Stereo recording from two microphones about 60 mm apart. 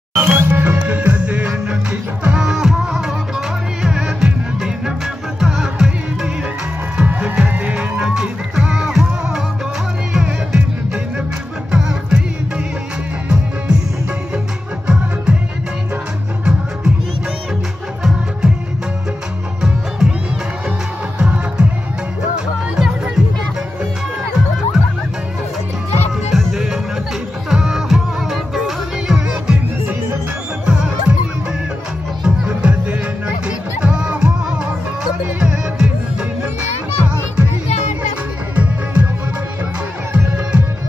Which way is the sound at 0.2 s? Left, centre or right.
Right.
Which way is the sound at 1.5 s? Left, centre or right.
Centre.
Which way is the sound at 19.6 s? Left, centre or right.
Centre.